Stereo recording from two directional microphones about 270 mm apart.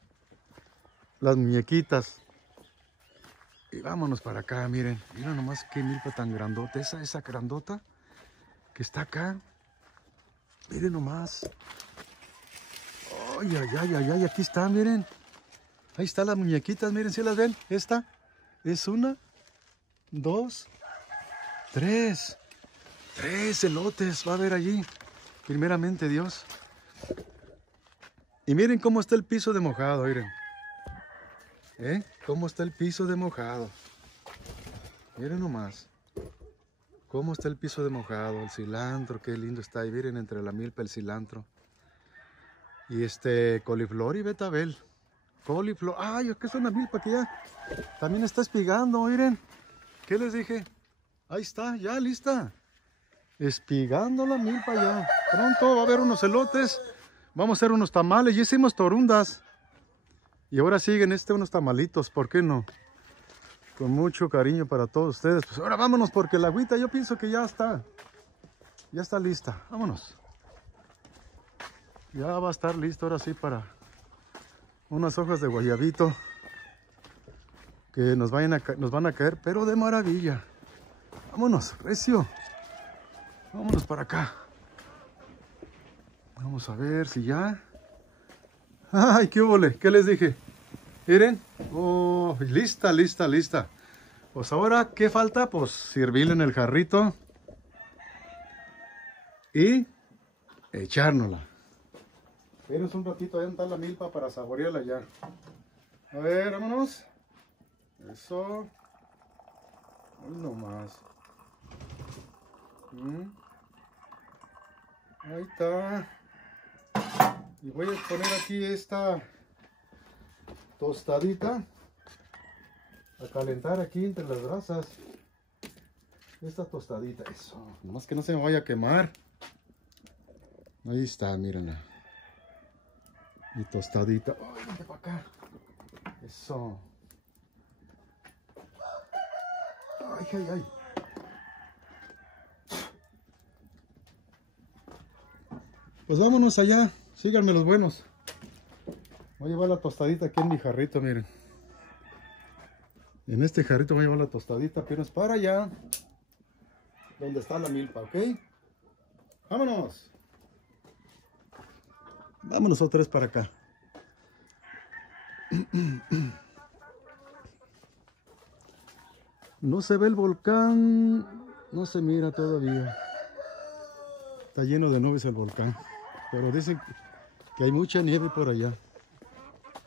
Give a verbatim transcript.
las muñequitas. Y vámonos para acá, miren. Mira nomás qué milpa tan grandota. Esa, esa grandota que está acá. Miren nomás. Ay, ay, ay, ay, ay, aquí está, miren. Ahí están las muñequitas, miren, si las ven. Esta es una, dos, tres. Tres elotes va a haber allí. Primeramente Dios. Y miren cómo está el piso de mojado, miren. ¿Eh? ¿Cómo está el piso de mojado? Miren nomás. ¿Cómo está el piso de mojado? El cilantro, qué lindo está ahí. Miren entre la milpa el cilantro. Y este coliflor y betabel. Coliflor. Ay, aquí está una milpa que ya también está espigando, miren. ¿Qué les dije? Ahí está, ya lista. Espigando la milpa ya. Pronto va a haber unos elotes. Vamos a hacer unos tamales. Ya hicimos torundas. Y ahora siguen este unos tamalitos, ¿por qué no? Con mucho cariño para todos ustedes. Pues ahora vámonos porque la agüita yo pienso que ya está. Ya está lista. Vámonos. Ya va a estar listo ahora sí para unas hojas de guayabito que nos, vayan a, nos van a caer, pero de maravilla. Vámonos, recio. Vámonos para acá. Vamos a ver si ya... ¡Ay, qué hubo! ¿Qué les dije? Miren. Oh, lista, lista, lista. Pues ahora, ¿qué falta? Pues servirle en el jarrito. Y echárnosla. Espérense un ratito, ahí está la milpa para saborearla ya. A ver, vámonos. Eso. Uno más. Mm. Ahí está. Y voy a poner aquí esta tostadita a calentar aquí entre las brasas. Esta tostadita, eso. Nomás que no se me vaya a quemar. Ahí está, mírenla. Mi tostadita. ¡Ay, vente para acá! Eso. ¡Ay, ay, ay! Pues vámonos allá. Síganme los buenos. Voy a llevar la tostadita aquí en mi jarrito, miren. En este jarrito voy a llevar la tostadita, pero es para allá donde está la milpa, ¿ok? ¡Vámonos! Vámonos otra vez para acá. No se ve el volcán. No se mira todavía. Está lleno de nubes el volcán. Pero dicen que hay mucha nieve por allá.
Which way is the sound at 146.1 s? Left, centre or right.
Left.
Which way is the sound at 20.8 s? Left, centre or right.
Left.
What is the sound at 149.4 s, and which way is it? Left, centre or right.
Speech, left.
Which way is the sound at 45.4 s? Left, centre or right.
Centre.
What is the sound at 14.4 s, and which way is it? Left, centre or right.
Speech, centre.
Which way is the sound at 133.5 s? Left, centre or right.
Left.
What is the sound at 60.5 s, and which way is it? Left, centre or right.
Speech, centre.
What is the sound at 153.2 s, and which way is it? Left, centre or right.
Speech, left.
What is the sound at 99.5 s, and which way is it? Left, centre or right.
Speech, centre.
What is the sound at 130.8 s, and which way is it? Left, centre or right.
Speech, centre.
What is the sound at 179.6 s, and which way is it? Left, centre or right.
Chicken, right.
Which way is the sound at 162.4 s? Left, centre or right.
Left.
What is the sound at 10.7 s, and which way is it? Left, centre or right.
Speech, centre.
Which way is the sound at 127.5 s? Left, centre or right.
Left.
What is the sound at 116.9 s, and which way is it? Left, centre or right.
Dishes, centre.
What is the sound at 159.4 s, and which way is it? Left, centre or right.
Chicken, left.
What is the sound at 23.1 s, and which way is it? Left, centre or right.
Speech, centre.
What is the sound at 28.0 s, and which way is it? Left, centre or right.
Speech, centre.